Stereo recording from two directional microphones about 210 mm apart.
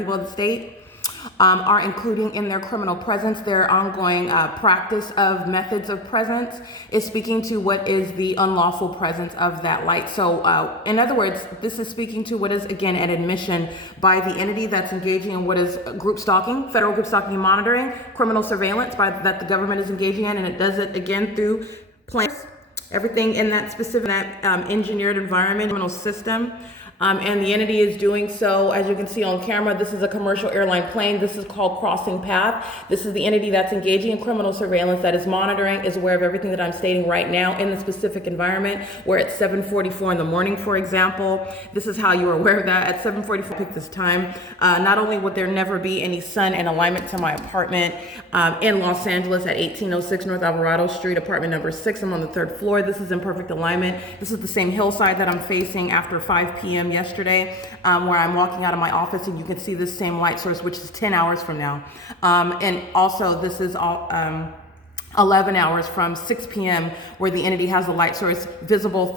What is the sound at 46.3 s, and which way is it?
A woman's voice, 5° left (ahead or behind).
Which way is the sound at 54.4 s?
20° left (ahead or behind).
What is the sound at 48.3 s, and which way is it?
A woman's voice, 5° right (ahead or behind).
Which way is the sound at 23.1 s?
15° left (ahead or behind).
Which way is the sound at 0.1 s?
20° left (ahead or behind).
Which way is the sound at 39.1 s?
5° left (ahead or behind).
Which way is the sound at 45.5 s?
Centre (ahead or behind).